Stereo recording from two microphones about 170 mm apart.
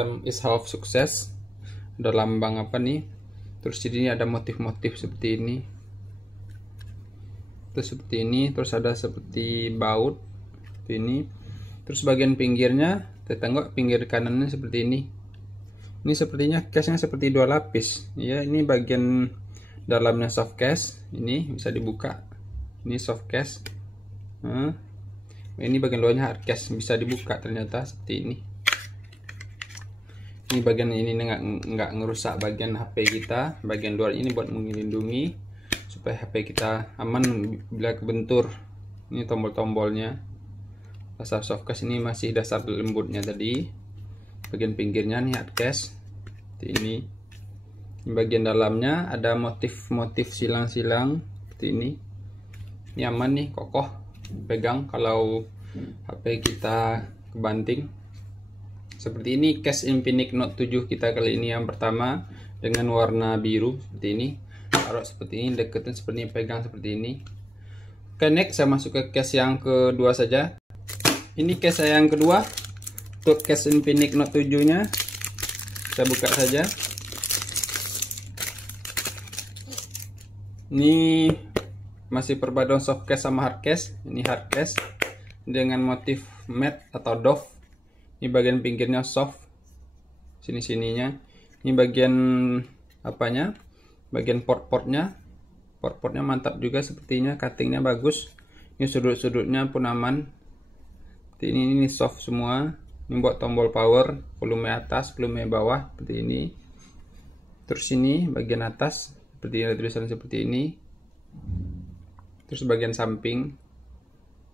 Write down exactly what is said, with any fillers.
is half sukses. Ada lambang apa nih, terus di sini ada motif-motif seperti ini, terus seperti ini, terus ada seperti baut seperti ini, terus bagian pinggirnya kita tengok pinggir kanannya seperti ini. Ini sepertinya case-nya seperti dua lapis ya. Ini bagian dalamnya soft case, ini bisa dibuka, ini soft case. Nah, ini bagian luarnya hard case, bisa dibuka ternyata seperti ini. Ini bagian ini nggak nggak ngerusak bagian H P kita. Bagian luar ini buat melindungi supaya H P kita aman bila kebentur. Ini tombol-tombolnya. Dasar soft case ini masih dasar lembutnya tadi. Bagian pinggirnya nih hard case seperti ini. Ini bagian dalamnya ada motif-motif silang-silang seperti ini. Ini aman nih, kokoh pegang kalau H P kita kebanting. Seperti ini case Infinix Note tujuh kita kali ini yang pertama dengan warna biru seperti ini. Taruh seperti ini, deketin seperti ini, pegang seperti ini. Oke, next saya masuk ke case yang kedua saja. Ini case saya yang kedua untuk case Infinix Note tujuh nya. Saya buka saja. Ini masih perpaduan soft case sama hard case. Ini hard case dengan motif matte atau doff. Ini bagian pinggirnya soft, sini-sininya. Ini bagian apanya? Bagian port-portnya. Port-portnya mantap juga sepertinya, cuttingnya bagus. Ini sudut-sudutnya pun aman. Ini ini soft semua. Ini buat tombol power, volume atas, volume bawah seperti ini. Terus ini bagian atas seperti ada tulisan seperti ini. Terus bagian samping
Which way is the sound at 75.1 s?
Centre (ahead or behind).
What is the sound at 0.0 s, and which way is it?
Speech, 30° right (ahead or behind).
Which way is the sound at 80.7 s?
20° left (ahead or behind).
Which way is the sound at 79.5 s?
30° left (ahead or behind).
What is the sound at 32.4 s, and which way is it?
Speech, 15° right (ahead or behind).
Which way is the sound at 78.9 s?
15° left (ahead or behind).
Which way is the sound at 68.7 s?
5° left (ahead or behind).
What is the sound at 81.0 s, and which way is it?
Speech, 10° left (ahead or behind).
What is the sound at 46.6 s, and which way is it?
Speech, 5° left (ahead or behind).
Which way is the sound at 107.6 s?
20° left (ahead or behind).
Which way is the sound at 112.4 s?
5° left (ahead or behind).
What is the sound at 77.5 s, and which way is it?
Crumpling, 20° left (ahead or behind).